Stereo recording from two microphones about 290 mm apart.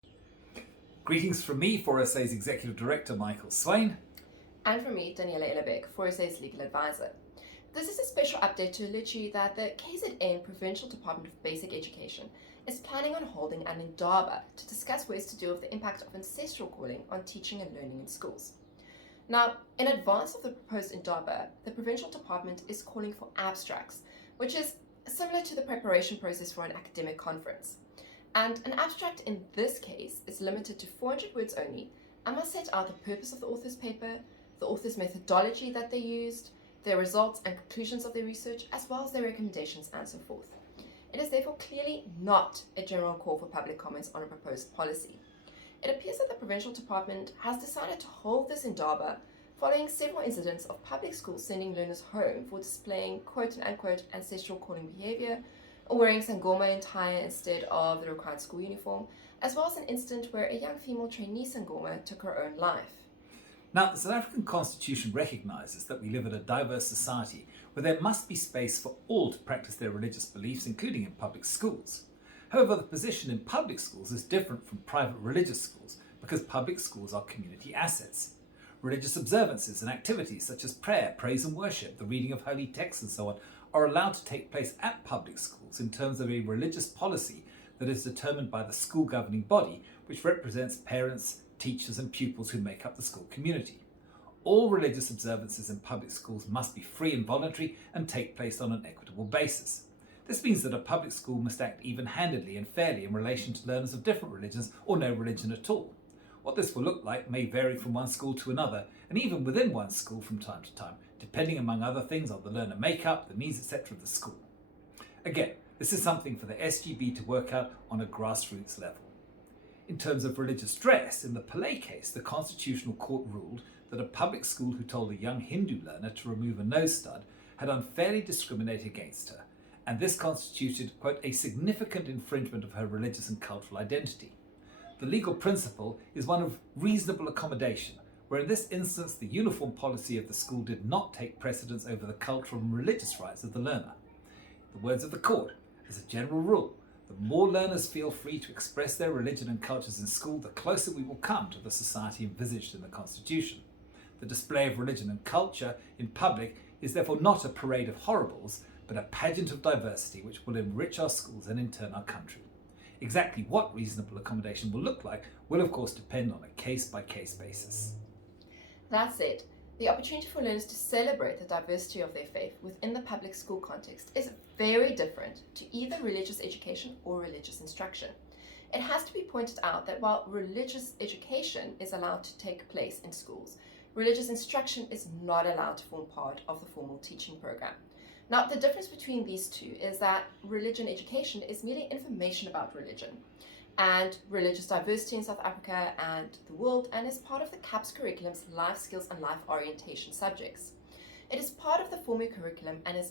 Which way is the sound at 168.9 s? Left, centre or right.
Centre.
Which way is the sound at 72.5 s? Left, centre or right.
Centre.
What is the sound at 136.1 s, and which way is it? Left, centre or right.
Speech, centre.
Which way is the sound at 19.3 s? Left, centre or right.
Centre.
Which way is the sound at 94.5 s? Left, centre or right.
Centre.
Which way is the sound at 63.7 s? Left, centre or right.
Centre.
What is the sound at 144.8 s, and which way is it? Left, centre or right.
Speech, centre.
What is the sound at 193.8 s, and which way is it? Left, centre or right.
A woman's voice, centre.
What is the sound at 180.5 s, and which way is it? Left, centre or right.
A woman's voice, centre.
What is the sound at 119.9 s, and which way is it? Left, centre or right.
A man's voice, centre.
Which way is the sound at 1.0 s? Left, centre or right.
Centre.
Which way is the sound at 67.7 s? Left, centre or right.
Centre.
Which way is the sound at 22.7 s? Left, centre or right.
Centre.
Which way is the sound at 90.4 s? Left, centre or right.
Centre.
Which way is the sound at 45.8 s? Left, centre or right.
Centre.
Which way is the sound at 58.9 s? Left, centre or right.
Left.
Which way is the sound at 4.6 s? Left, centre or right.
Centre.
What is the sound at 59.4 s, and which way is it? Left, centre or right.
Speech, centre.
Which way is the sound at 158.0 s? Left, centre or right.
Centre.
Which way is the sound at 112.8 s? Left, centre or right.
Centre.